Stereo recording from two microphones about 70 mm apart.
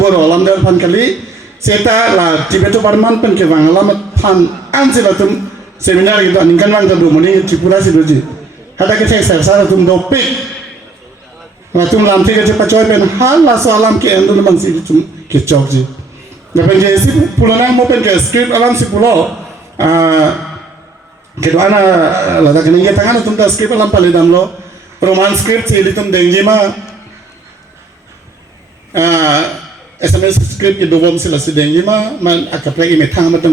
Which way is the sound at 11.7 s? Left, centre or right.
Right.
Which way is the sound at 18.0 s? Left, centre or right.
Right.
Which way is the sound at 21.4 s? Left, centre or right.
Right.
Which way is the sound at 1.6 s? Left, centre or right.
Right.